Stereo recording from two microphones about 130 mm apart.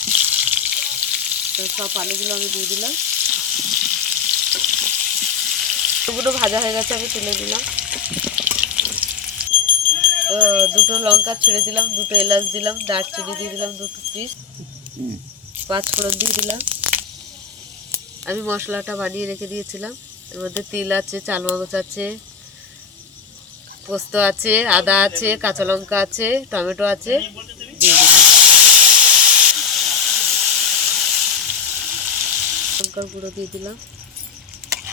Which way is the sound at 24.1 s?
15° right (ahead or behind).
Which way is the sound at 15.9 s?
15° right (ahead or behind).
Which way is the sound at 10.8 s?
40° right (ahead or behind).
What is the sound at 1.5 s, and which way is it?
Frying, 10° right (ahead or behind).